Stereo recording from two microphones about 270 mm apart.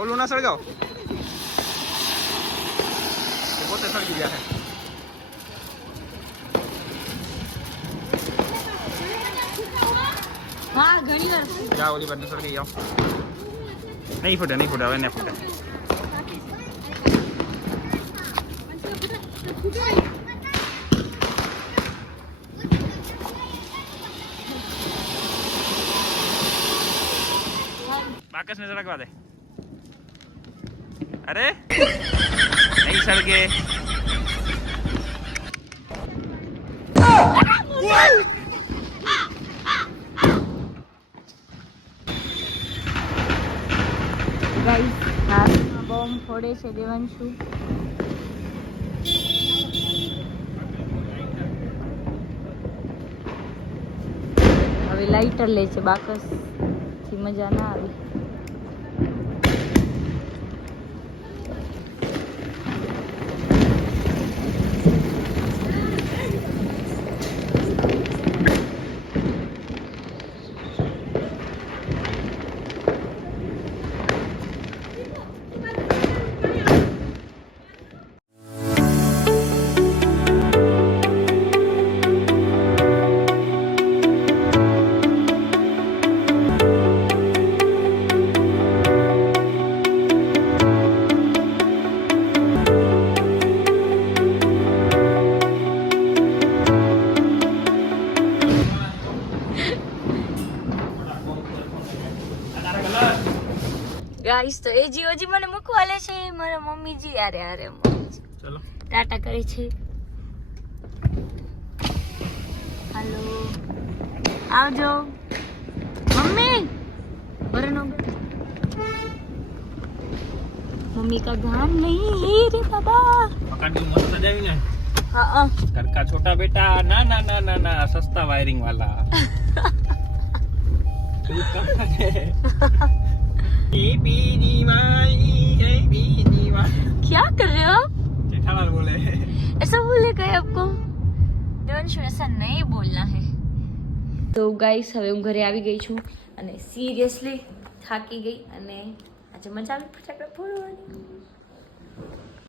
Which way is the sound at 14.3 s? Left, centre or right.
Centre.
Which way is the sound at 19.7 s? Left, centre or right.
Right.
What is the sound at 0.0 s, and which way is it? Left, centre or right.
Speech, centre.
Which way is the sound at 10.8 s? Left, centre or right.
Centre.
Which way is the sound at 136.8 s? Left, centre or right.
Centre.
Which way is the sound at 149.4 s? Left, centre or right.
Centre.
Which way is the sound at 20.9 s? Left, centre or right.
Left.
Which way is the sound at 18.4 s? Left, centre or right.
Centre.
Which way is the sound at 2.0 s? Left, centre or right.
Centre.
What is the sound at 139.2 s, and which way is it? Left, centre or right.
Speech, centre.